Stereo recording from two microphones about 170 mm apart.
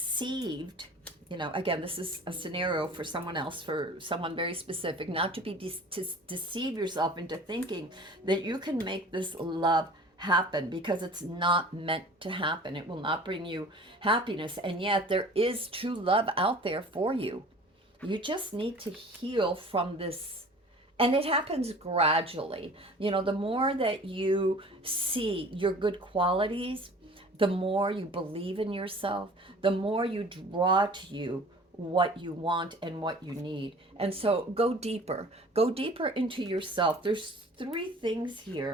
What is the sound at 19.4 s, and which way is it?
A woman's voice, 35° right (ahead or behind).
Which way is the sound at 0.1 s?
25° right (ahead or behind).